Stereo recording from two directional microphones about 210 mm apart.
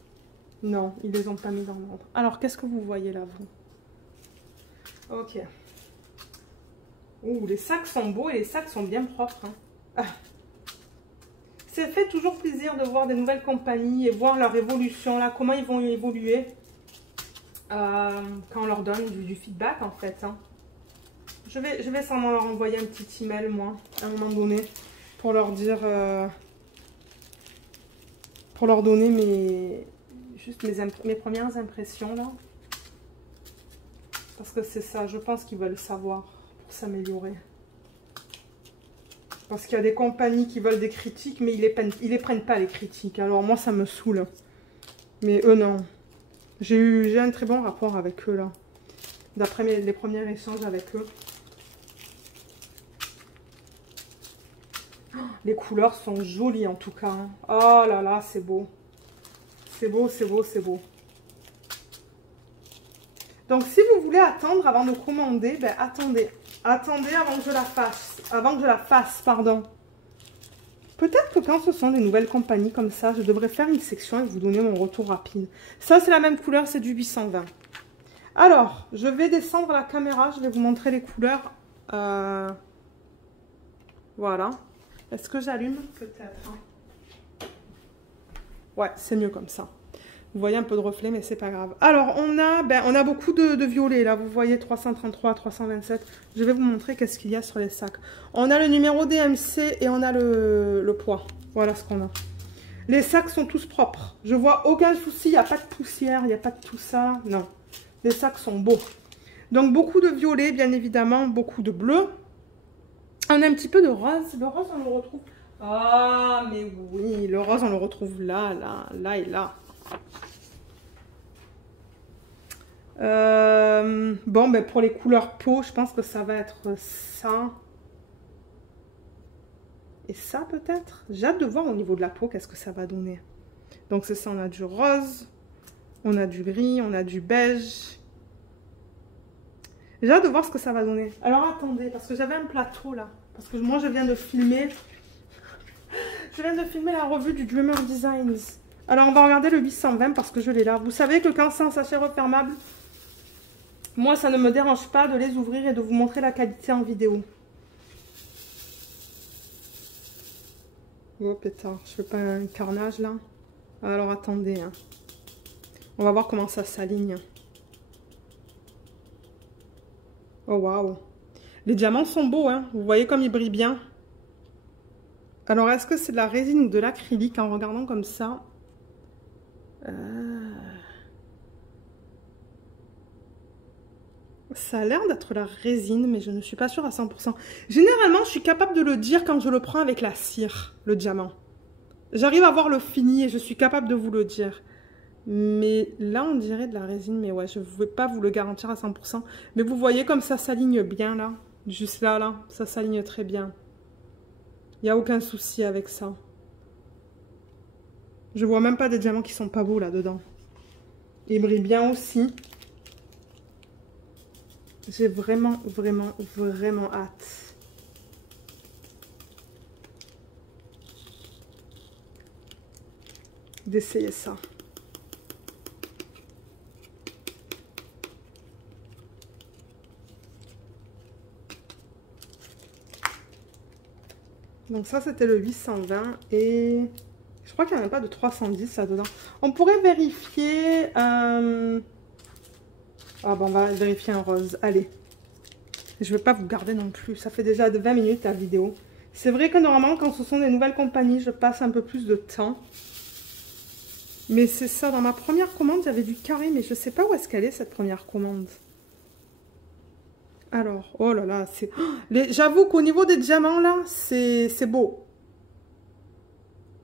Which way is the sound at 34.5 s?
40° right (ahead or behind).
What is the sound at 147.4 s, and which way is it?
Speech, 60° right (ahead or behind).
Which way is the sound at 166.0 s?
45° right (ahead or behind).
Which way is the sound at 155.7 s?
60° right (ahead or behind).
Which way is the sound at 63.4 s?
60° right (ahead or behind).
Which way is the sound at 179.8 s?
15° right (ahead or behind).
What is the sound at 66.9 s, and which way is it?
Speech, 60° right (ahead or behind).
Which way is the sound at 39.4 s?
55° right (ahead or behind).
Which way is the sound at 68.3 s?
60° right (ahead or behind).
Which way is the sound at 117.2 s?
45° right (ahead or behind).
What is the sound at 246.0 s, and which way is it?
A woman's voice, 50° right (ahead or behind).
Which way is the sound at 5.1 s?
50° right (ahead or behind).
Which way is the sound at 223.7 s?
65° right (ahead or behind).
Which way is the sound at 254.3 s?
45° right (ahead or behind).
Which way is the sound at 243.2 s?
50° right (ahead or behind).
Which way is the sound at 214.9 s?
60° right (ahead or behind).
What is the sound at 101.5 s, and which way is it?
Speech, 50° right (ahead or behind).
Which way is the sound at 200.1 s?
25° right (ahead or behind).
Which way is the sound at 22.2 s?
45° right (ahead or behind).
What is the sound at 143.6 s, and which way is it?
Speech, 45° left (ahead or behind).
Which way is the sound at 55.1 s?
45° right (ahead or behind).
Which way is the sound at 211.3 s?
55° right (ahead or behind).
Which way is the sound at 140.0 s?
45° right (ahead or behind).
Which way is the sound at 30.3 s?
50° right (ahead or behind).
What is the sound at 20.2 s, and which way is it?
Speech, 50° right (ahead or behind).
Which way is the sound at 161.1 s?
60° right (ahead or behind).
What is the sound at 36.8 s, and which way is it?
Speech, 50° right (ahead or behind).